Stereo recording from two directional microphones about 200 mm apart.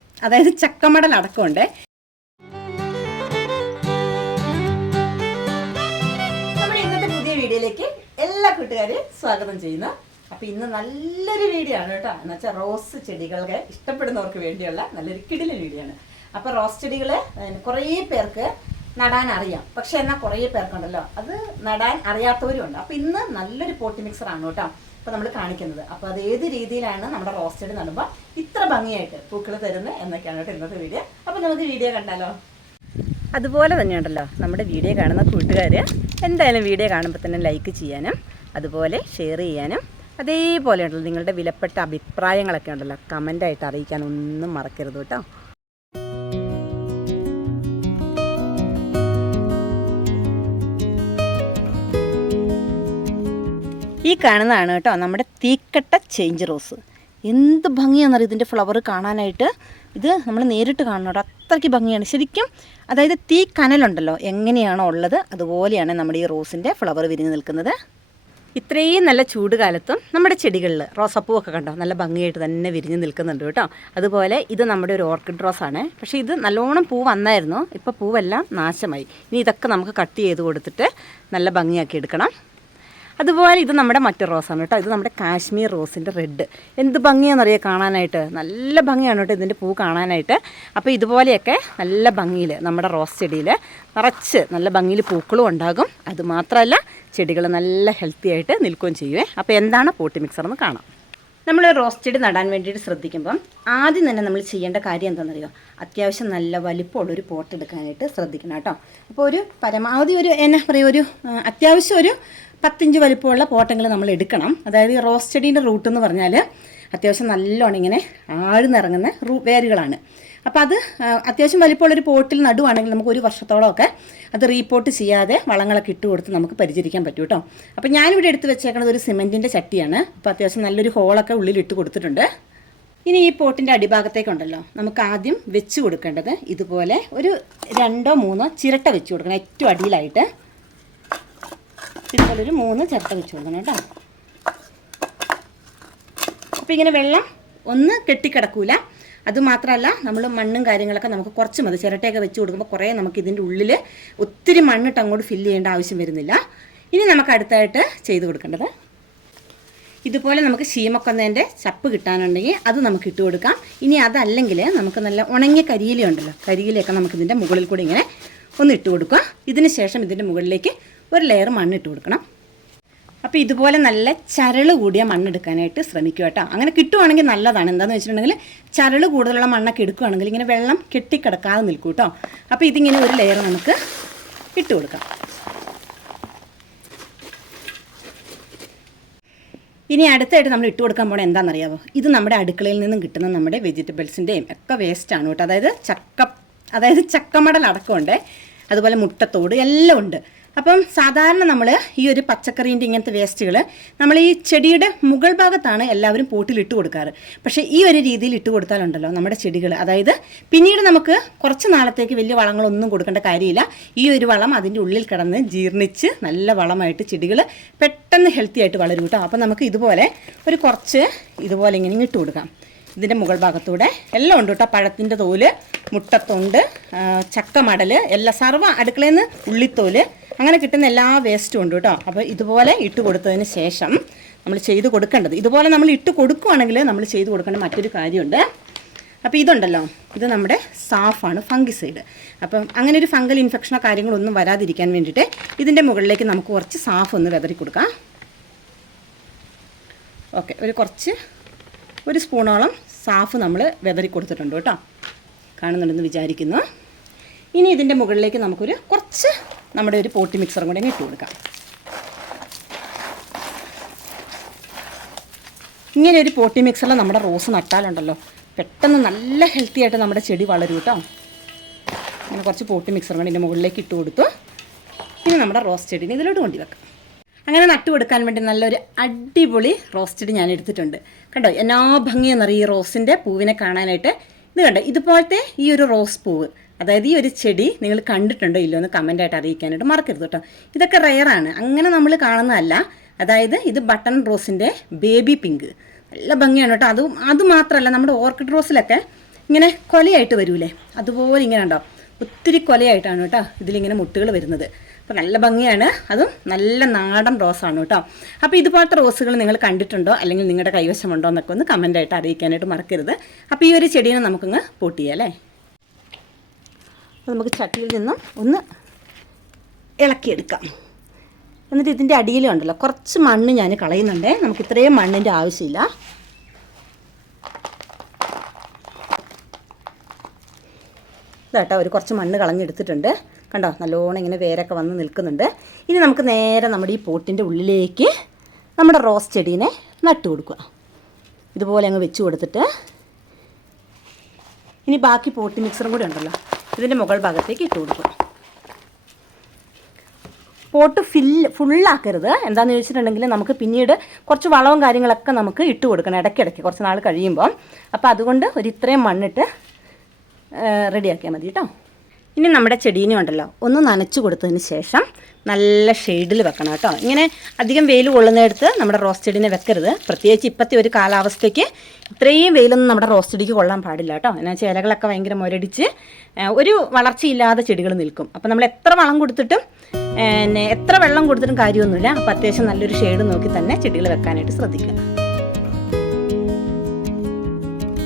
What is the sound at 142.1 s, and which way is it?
A woman's voice, 35° right (ahead or behind).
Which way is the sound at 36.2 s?
5° right (ahead or behind).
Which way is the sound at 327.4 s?
25° right (ahead or behind).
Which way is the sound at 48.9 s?
Centre (ahead or behind).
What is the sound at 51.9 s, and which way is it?
Music, centre (ahead or behind).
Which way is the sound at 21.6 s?
20° right (ahead or behind).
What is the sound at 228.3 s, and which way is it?
A woman's voice, 45° right (ahead or behind).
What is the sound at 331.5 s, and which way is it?
Speech, 15° right (ahead or behind).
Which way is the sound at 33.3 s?
10° right (ahead or behind).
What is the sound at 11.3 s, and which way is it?
A woman's voice, 15° right (ahead or behind).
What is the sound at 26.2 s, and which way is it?
Speech, 15° right (ahead or behind).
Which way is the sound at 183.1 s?
45° right (ahead or behind).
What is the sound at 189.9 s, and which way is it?
Speech, 40° right (ahead or behind).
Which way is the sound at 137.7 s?
35° right (ahead or behind).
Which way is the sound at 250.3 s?
50° right (ahead or behind).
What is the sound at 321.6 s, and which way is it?
Speech, 15° right (ahead or behind).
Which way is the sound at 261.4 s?
10° right (ahead or behind).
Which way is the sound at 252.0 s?
45° right (ahead or behind).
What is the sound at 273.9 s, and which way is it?
Speech, 50° right (ahead or behind).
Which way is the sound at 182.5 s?
45° right (ahead or behind).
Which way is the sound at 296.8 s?
50° left (ahead or behind).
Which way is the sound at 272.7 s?
50° right (ahead or behind).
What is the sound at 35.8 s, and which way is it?
Speech, 25° right (ahead or behind).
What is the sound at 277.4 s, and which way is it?
A woman's voice, 45° left (ahead or behind).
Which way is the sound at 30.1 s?
15° right (ahead or behind).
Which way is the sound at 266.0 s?
50° right (ahead or behind).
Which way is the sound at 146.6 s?
40° right (ahead or behind).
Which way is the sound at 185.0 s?
15° right (ahead or behind).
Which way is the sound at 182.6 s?
40° right (ahead or behind).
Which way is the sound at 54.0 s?
Centre (ahead or behind).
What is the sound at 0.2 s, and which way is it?
Speech, 40° right (ahead or behind).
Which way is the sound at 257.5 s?
50° right (ahead or behind).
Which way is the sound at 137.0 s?
40° right (ahead or behind).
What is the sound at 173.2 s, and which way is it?
Speech, 40° right (ahead or behind).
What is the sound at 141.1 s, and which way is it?
Chopping, 10° right (ahead or behind).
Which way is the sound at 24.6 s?
15° right (ahead or behind).